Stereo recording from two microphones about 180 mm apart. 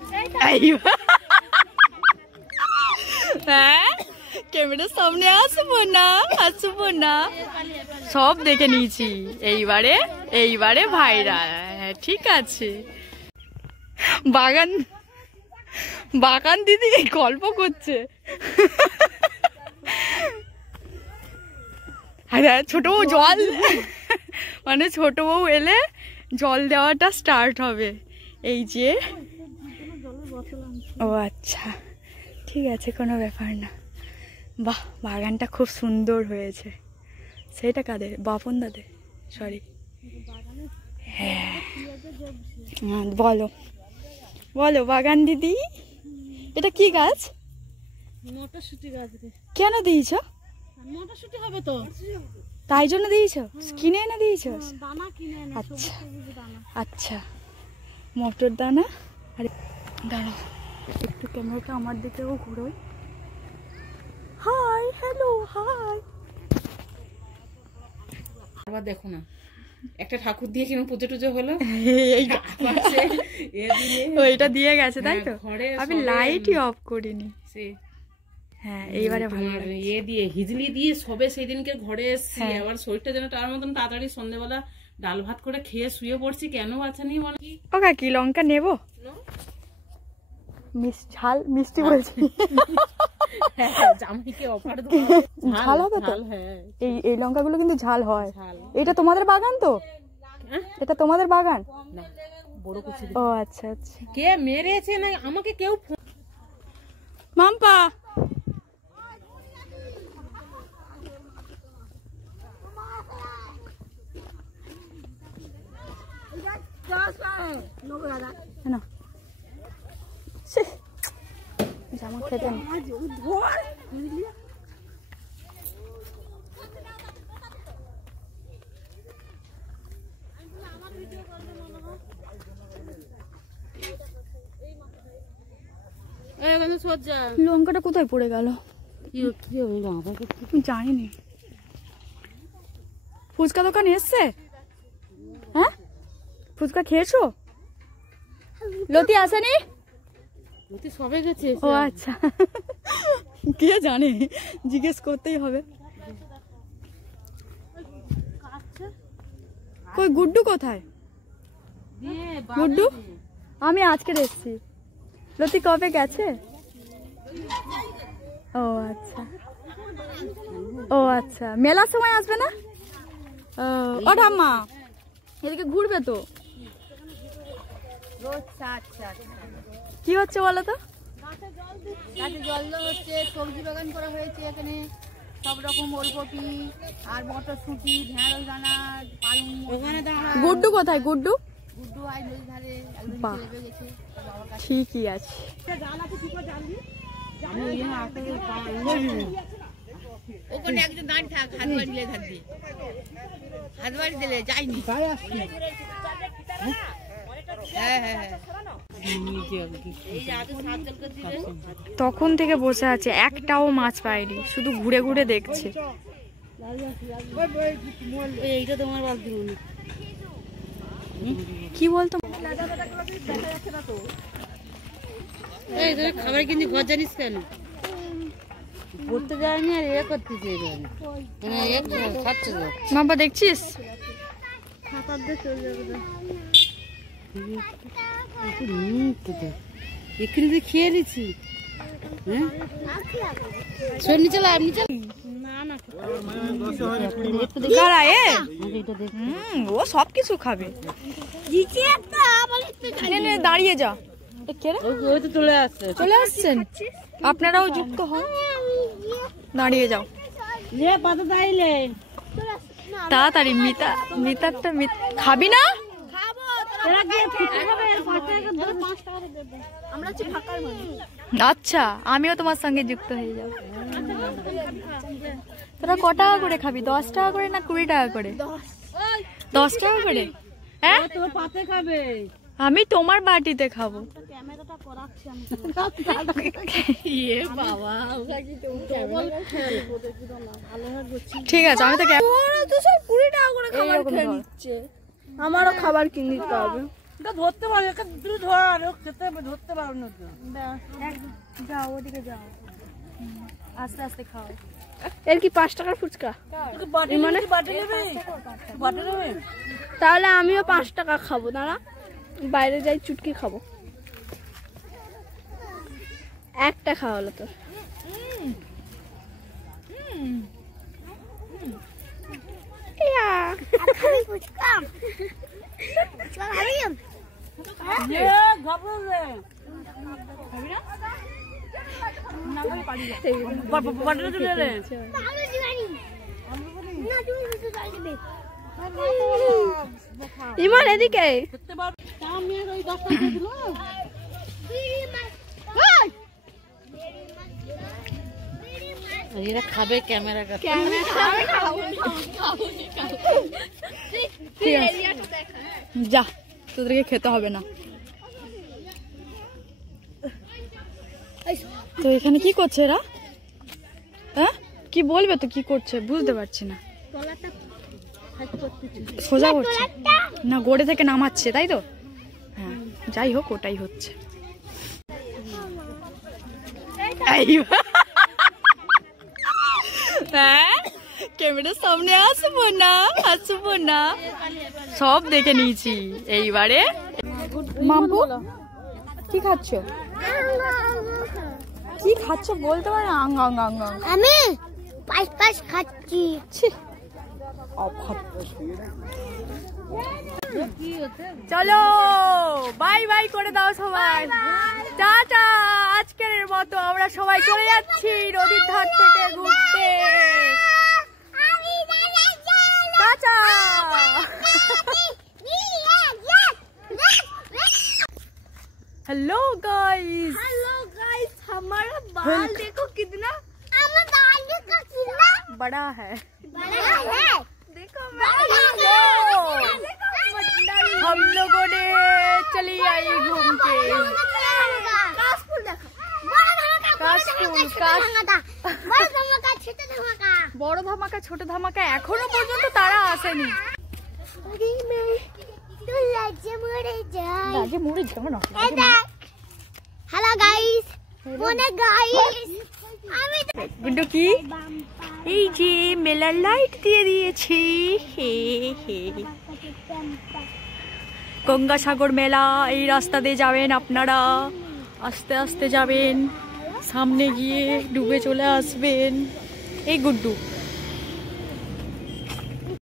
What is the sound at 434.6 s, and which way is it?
Children playing, centre (ahead or behind).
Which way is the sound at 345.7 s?
55° left (ahead or behind).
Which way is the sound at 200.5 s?
85° right.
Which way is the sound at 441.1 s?
Centre (ahead or behind).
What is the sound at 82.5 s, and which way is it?
A woman's voice, 80° right.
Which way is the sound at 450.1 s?
5° left (ahead or behind).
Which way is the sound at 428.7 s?
30° left (ahead or behind).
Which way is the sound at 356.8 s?
55° right (ahead or behind).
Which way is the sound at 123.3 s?
60° right (ahead or behind).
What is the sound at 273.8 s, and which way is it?
Speech, 50° left (ahead or behind).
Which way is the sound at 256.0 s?
60° right (ahead or behind).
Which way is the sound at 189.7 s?
65° left (ahead or behind).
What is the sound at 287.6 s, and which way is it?
A woman's voice, 70° right (ahead or behind).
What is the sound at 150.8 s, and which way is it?
Speech, 85° left.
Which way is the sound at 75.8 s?
10° right (ahead or behind).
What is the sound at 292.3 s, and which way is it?
A child's voice, 60° right (ahead or behind).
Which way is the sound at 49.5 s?
30° right (ahead or behind).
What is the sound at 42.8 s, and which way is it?
Speech, 30° right (ahead or behind).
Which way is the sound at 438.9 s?
10° left (ahead or behind).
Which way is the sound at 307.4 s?
15° left (ahead or behind).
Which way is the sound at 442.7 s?
5° right (ahead or behind).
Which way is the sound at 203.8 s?
75° right (ahead or behind).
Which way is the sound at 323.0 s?
Centre (ahead or behind).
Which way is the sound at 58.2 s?
40° right (ahead or behind).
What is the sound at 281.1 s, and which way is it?
Speech, 55° left (ahead or behind).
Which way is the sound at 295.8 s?
10° right (ahead or behind).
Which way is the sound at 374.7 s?
90° right.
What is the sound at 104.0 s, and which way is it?
A woman's voice, 70° right (ahead or behind).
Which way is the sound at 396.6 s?
20° right (ahead or behind).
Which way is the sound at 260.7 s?
40° left (ahead or behind).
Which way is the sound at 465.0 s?
25° right (ahead or behind).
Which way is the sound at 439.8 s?
65° left (ahead or behind).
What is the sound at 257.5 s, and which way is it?
Speech, 35° right (ahead or behind).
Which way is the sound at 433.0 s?
15° left (ahead or behind).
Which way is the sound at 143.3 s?
45° left (ahead or behind).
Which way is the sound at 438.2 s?
15° right (ahead or behind).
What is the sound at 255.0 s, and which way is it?
Speech, 55° left (ahead or behind).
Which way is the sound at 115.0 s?
30° left (ahead or behind).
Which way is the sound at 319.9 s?
35° left (ahead or behind).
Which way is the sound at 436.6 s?
30° right (ahead or behind).